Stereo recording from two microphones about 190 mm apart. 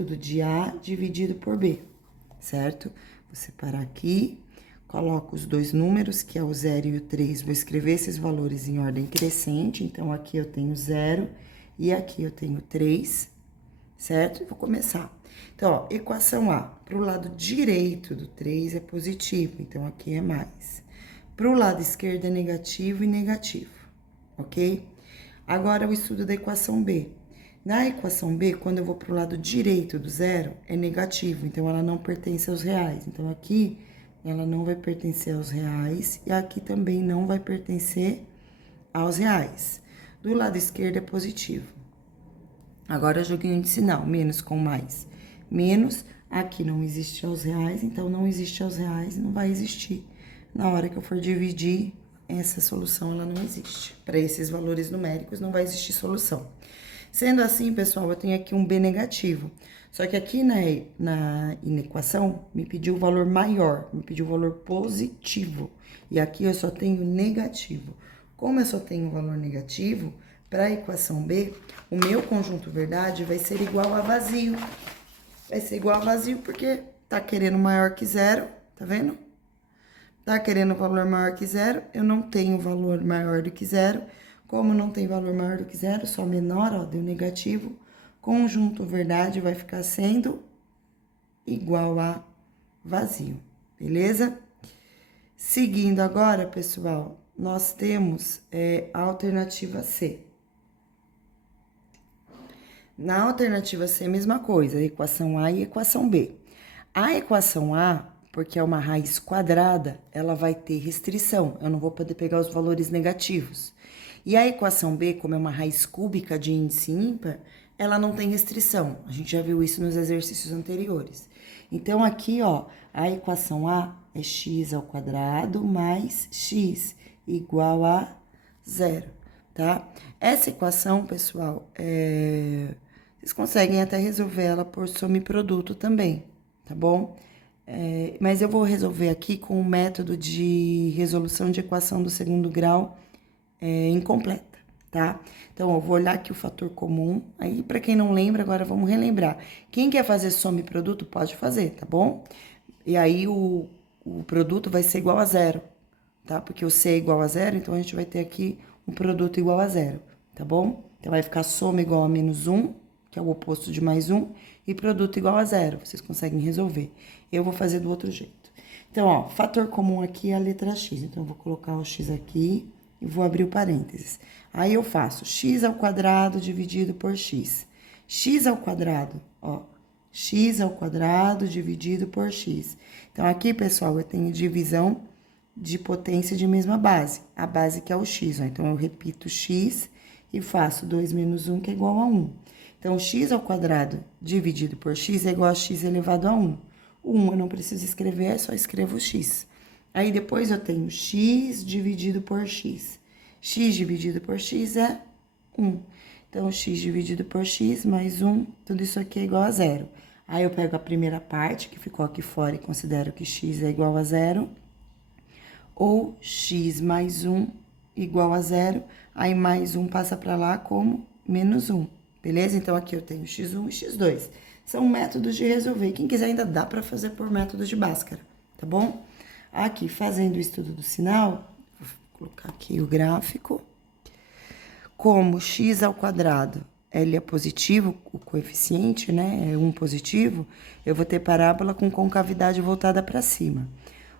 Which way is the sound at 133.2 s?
60° right (ahead or behind).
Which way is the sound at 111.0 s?
55° right (ahead or behind).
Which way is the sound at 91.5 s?
55° right (ahead or behind).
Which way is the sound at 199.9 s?
55° right (ahead or behind).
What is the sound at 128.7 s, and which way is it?
A woman's voice, 60° right (ahead or behind).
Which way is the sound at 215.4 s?
50° right (ahead or behind).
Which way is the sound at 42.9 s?
65° right (ahead or behind).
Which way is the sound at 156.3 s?
55° right (ahead or behind).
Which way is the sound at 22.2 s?
55° right (ahead or behind).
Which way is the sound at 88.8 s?
55° right (ahead or behind).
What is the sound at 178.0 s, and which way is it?
Speech, 50° right (ahead or behind).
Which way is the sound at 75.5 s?
65° right (ahead or behind).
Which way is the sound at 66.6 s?
50° right (ahead or behind).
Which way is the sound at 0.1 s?
40° right (ahead or behind).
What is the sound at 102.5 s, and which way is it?
Speech, 55° right (ahead or behind).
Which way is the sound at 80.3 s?
65° right (ahead or behind).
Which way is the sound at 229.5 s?
45° right (ahead or behind).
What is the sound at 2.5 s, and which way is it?
A woman's voice, 55° right (ahead or behind).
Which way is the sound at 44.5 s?
55° right (ahead or behind).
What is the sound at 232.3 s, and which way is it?
Speech, 65° right (ahead or behind).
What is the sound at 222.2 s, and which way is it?
A woman's voice, 55° right (ahead or behind).